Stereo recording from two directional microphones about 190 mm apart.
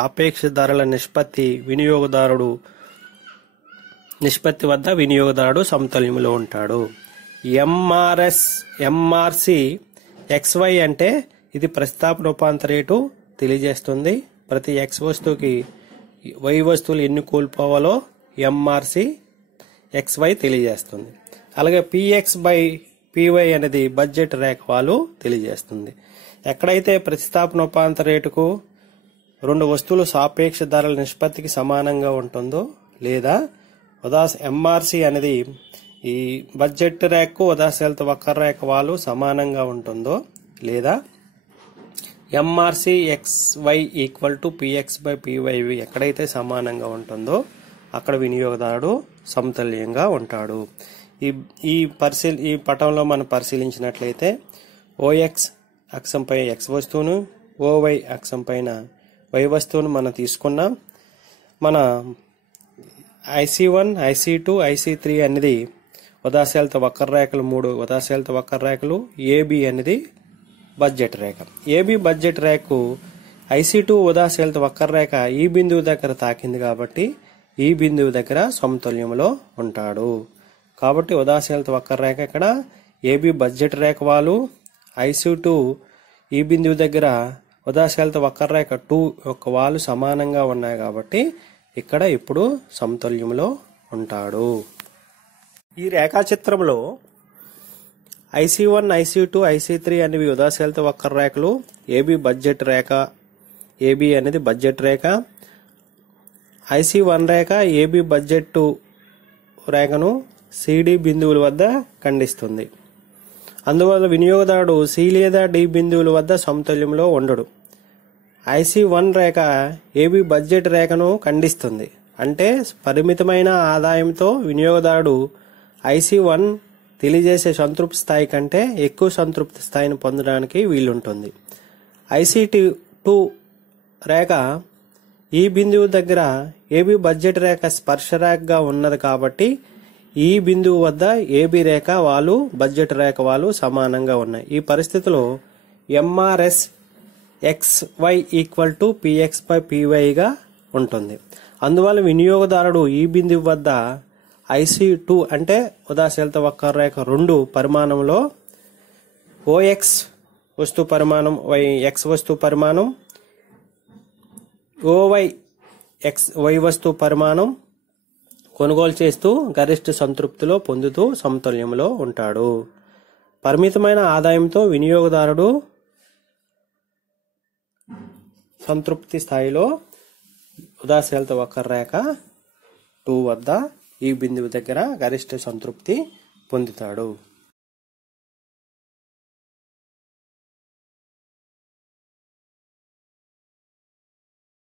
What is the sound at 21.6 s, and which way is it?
Speech, 30° right (ahead or behind).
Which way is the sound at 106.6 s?
35° right (ahead or behind).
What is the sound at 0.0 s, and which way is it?
Speech, 50° right (ahead or behind).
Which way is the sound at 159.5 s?
35° right (ahead or behind).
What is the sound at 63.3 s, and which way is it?
Speech, 35° right (ahead or behind).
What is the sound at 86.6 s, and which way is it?
Speech, 30° right (ahead or behind).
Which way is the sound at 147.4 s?
40° right (ahead or behind).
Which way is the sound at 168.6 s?
30° right (ahead or behind).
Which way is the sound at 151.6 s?
30° right (ahead or behind).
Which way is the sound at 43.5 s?
25° right (ahead or behind).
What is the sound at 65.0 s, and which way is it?
Speech, 25° right (ahead or behind).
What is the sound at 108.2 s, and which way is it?
Speech, 35° right (ahead or behind).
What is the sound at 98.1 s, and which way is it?
Speech, 35° right (ahead or behind).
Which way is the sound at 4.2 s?
45° right (ahead or behind).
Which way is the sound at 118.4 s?
35° right (ahead or behind).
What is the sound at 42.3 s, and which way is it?
Speech, 20° right (ahead or behind).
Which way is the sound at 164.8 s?
35° right (ahead or behind).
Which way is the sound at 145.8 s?
25° right (ahead or behind).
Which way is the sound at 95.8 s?
15° right (ahead or behind).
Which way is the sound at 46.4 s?
10° right (ahead or behind).